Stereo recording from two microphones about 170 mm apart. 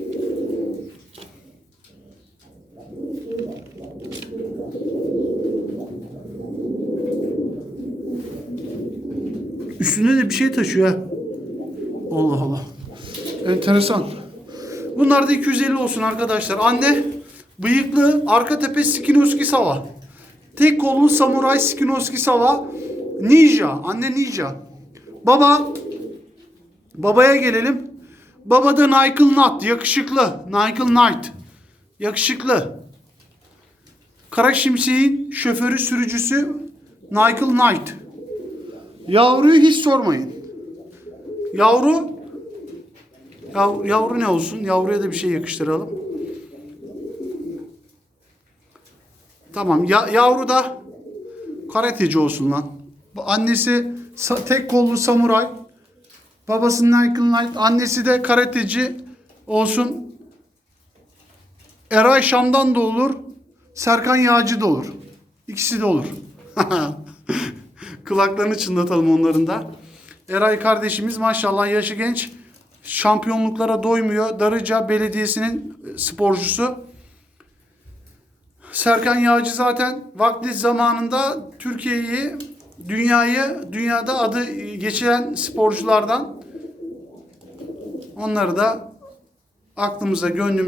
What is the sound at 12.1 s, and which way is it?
Bird, 15° right (ahead or behind).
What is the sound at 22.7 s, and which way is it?
A man's voice, 15° right (ahead or behind).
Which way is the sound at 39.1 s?
30° right (ahead or behind).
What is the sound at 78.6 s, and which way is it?
Speech, 10° right (ahead or behind).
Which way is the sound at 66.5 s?
5° right (ahead or behind).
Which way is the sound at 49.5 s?
5° right (ahead or behind).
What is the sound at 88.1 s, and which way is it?
Speech, 5° right (ahead or behind).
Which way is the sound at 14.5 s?
20° right (ahead or behind).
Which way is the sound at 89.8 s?
5° right (ahead or behind).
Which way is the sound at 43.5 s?
5° right (ahead or behind).